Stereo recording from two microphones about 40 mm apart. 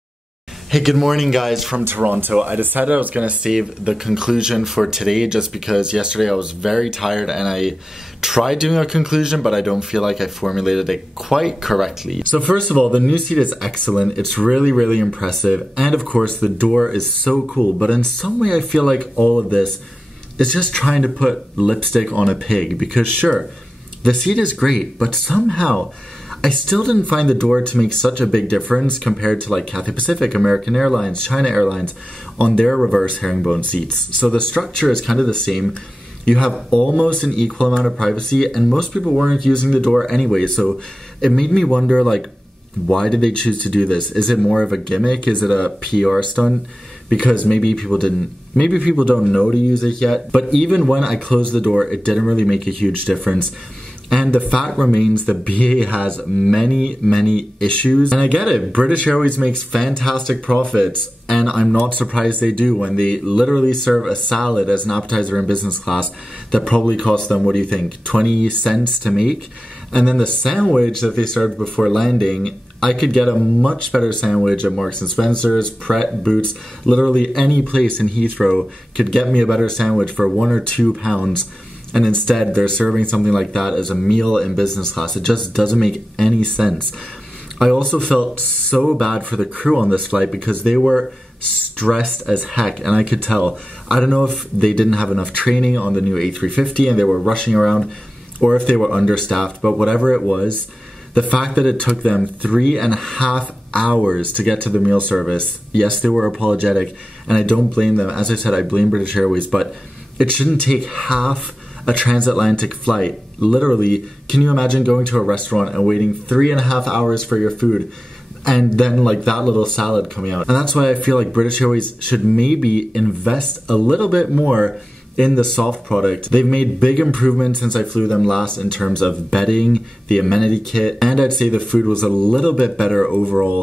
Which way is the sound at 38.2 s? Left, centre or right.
Centre.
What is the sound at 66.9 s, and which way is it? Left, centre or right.
Speech, left.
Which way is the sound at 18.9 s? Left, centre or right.
Left.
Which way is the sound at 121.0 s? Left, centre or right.
Centre.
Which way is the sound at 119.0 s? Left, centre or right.
Centre.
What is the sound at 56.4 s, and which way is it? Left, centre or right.
Speech, centre.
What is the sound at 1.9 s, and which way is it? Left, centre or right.
Speech, right.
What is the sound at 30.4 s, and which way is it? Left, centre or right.
Speech, centre.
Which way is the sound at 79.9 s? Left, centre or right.
Left.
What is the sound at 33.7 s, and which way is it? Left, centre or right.
Speech, left.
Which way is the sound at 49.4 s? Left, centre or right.
Centre.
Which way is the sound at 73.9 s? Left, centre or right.
Centre.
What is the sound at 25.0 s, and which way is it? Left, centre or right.
A woman's voice, centre.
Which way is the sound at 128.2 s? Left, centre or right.
Centre.